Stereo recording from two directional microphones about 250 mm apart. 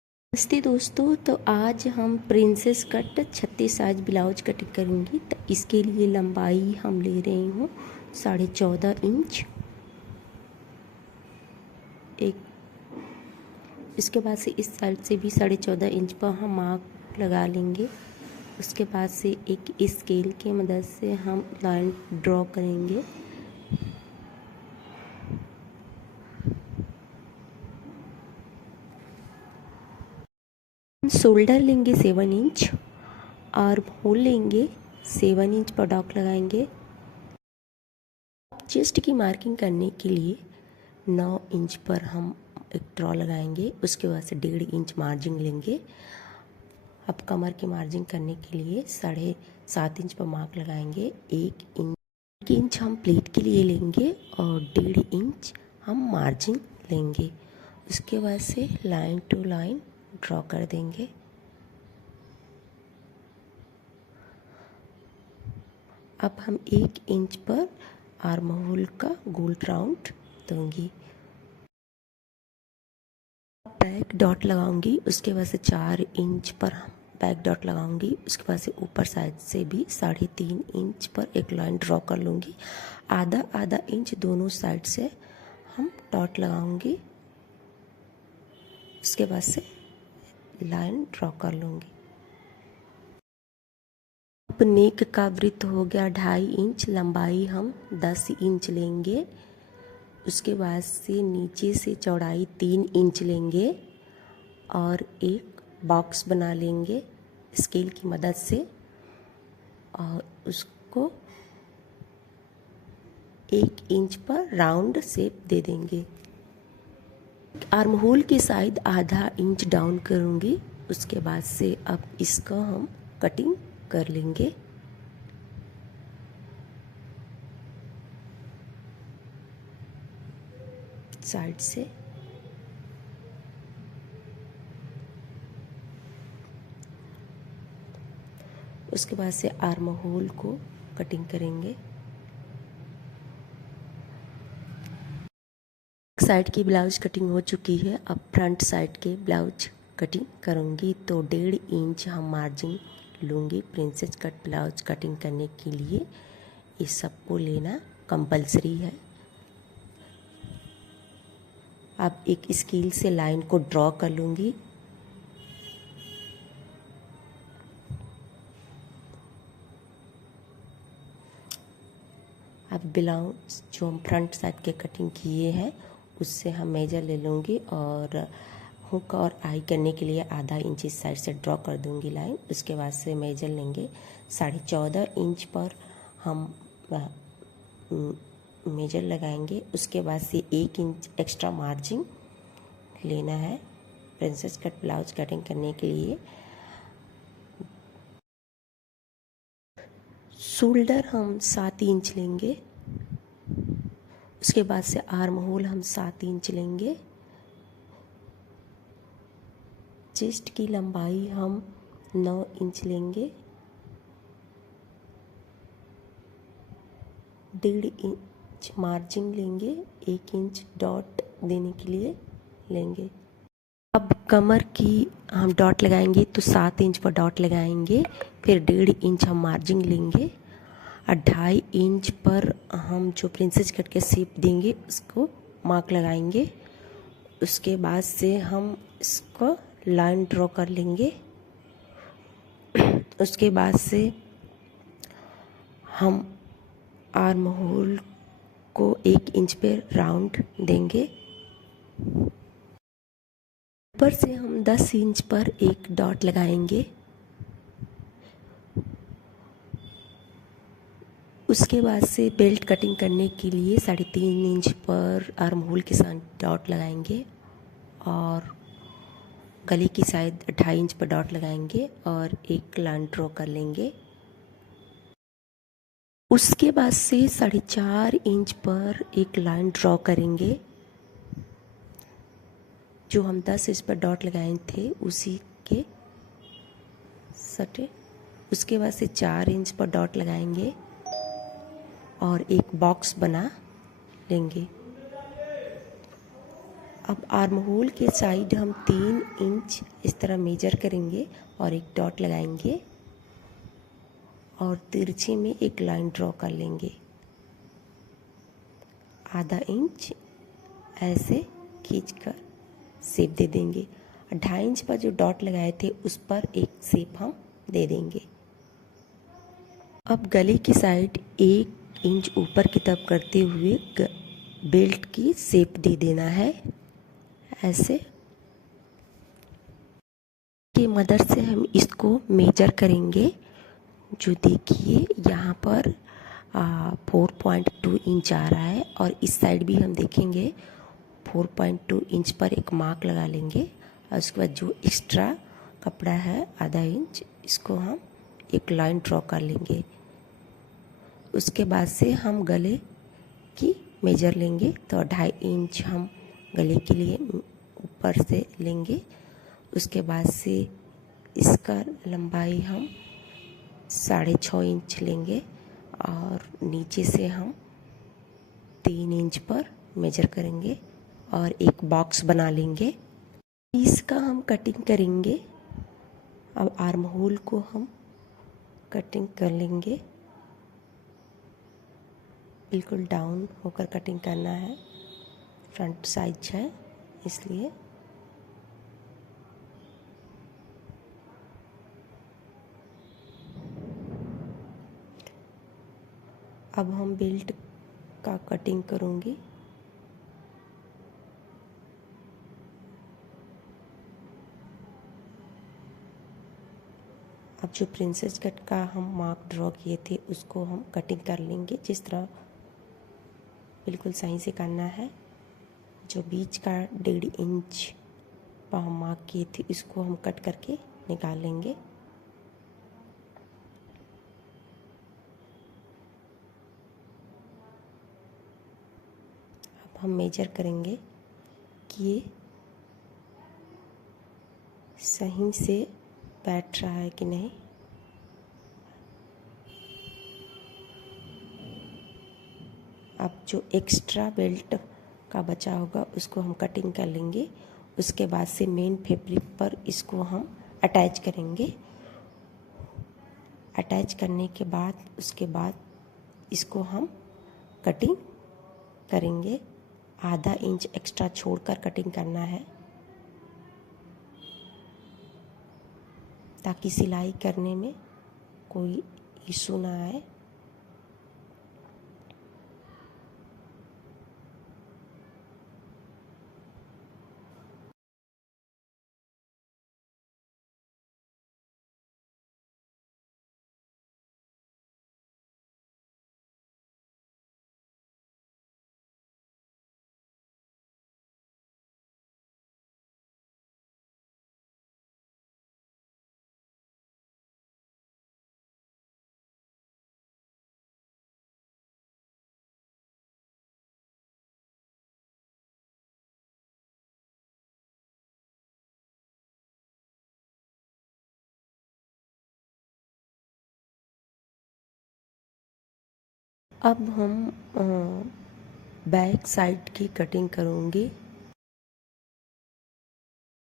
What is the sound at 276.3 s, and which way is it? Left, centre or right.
A woman's voice, left.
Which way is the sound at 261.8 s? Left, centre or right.
Left.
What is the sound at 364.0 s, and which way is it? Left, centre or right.
Speech, left.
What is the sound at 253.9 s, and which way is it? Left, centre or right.
A woman's voice, left.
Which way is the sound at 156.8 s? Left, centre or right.
Left.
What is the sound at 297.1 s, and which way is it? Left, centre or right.
Speech, left.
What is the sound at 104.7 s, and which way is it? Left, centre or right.
A woman's voice, left.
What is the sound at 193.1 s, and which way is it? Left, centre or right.
Speech, left.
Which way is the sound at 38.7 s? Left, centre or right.
Left.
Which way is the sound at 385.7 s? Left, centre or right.
Left.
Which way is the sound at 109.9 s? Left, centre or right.
Left.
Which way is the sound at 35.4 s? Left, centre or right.
Left.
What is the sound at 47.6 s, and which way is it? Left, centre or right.
A woman's voice, left.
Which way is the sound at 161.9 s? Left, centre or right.
Left.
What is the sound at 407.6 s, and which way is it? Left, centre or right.
A woman's voice, left.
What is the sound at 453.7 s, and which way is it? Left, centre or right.
Speech, left.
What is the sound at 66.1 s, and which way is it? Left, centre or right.
A woman's voice, left.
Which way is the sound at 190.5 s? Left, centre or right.
Left.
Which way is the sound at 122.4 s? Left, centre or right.
Left.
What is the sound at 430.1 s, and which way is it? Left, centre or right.
A woman's voice, left.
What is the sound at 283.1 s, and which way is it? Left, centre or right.
A woman's voice, left.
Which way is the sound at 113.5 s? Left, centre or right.
Left.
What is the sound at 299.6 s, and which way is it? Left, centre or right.
Speech, left.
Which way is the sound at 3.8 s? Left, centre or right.
Left.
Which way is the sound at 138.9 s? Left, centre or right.
Left.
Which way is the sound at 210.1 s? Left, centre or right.
Left.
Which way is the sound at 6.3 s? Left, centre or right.
Left.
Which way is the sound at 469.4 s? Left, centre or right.
Left.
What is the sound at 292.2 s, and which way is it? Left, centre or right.
Speech, left.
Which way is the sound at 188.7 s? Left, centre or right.
Left.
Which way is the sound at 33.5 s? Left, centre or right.
Left.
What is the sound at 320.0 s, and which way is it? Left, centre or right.
A woman's voice, left.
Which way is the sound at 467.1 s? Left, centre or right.
Left.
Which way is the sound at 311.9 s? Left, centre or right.
Left.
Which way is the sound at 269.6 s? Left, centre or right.
Left.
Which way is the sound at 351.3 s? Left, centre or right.
Left.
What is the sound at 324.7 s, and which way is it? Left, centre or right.
A woman's voice, left.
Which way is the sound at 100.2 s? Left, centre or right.
Left.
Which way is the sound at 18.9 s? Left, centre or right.
Left.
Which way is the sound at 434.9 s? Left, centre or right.
Left.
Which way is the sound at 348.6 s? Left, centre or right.
Left.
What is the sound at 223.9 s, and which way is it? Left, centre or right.
Speech, left.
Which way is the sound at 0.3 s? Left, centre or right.
Left.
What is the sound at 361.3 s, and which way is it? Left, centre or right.
Speech, left.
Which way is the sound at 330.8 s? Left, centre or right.
Left.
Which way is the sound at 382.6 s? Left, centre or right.
Left.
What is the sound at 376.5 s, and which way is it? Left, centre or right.
Speech, left.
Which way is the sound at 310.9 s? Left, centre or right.
Left.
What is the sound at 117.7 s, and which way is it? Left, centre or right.
A woman's voice, left.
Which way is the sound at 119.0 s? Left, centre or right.
Left.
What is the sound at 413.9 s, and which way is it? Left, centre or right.
A woman's voice, left.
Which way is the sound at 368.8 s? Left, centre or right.
Left.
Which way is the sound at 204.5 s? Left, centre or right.
Left.